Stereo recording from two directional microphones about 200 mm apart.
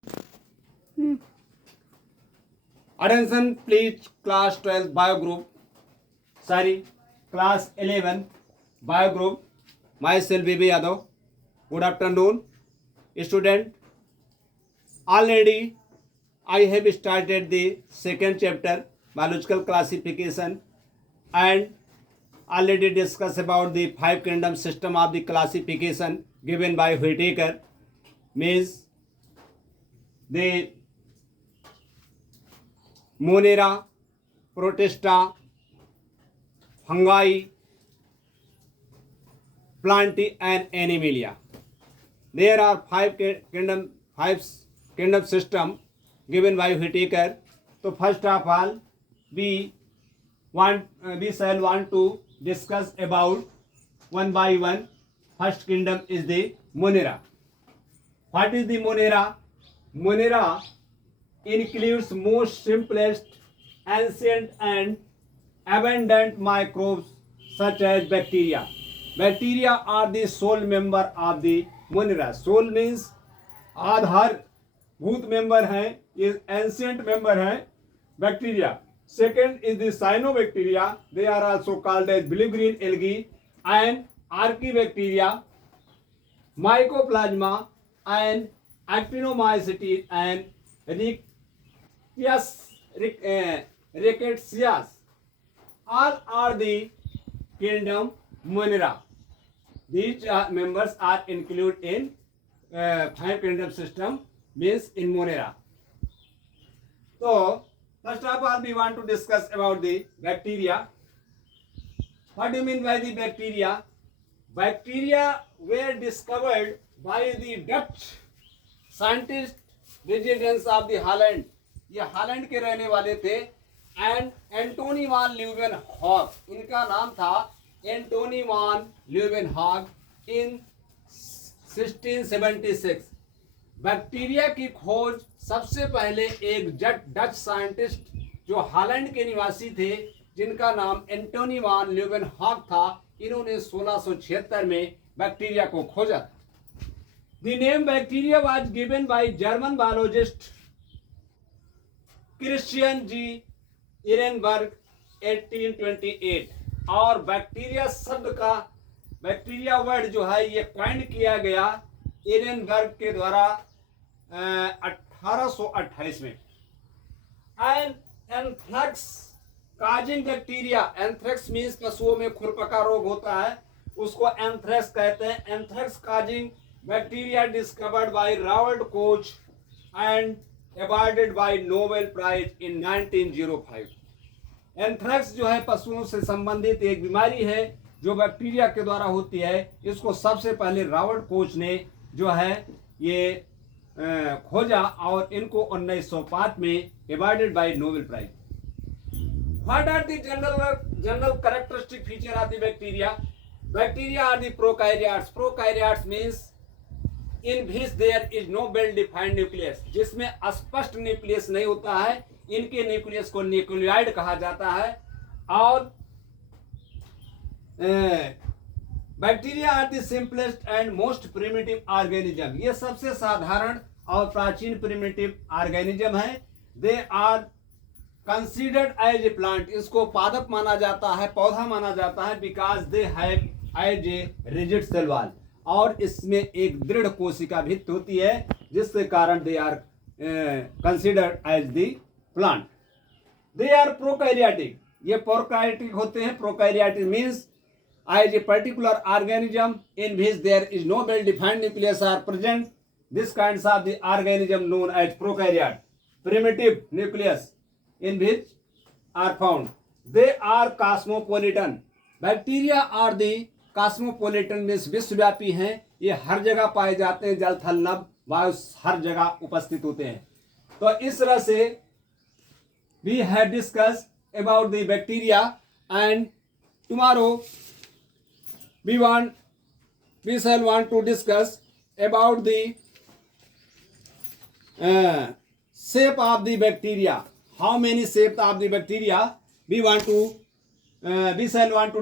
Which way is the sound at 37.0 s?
5° right (ahead or behind).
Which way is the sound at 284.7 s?
30° right (ahead or behind).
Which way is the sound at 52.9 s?
20° right (ahead or behind).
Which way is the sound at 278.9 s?
20° right (ahead or behind).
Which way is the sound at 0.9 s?
5° right (ahead or behind).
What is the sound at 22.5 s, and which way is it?
Speech, 5° right (ahead or behind).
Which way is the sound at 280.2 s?
30° right (ahead or behind).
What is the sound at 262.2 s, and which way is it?
A man's voice, 20° right (ahead or behind).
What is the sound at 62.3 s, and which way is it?
Speech, 5° left (ahead or behind).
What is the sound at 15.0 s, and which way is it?
Speech, centre (ahead or behind).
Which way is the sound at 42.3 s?
5° right (ahead or behind).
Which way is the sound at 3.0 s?
10° right (ahead or behind).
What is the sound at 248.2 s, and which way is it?
A man's voice, 15° right (ahead or behind).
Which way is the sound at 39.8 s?
10° right (ahead or behind).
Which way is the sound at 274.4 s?
15° right (ahead or behind).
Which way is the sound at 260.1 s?
10° right (ahead or behind).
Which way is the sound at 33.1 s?
5° right (ahead or behind).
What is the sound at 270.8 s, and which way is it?
Speech, 15° right (ahead or behind).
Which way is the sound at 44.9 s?
Centre (ahead or behind).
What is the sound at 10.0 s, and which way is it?
Speech, 5° right (ahead or behind).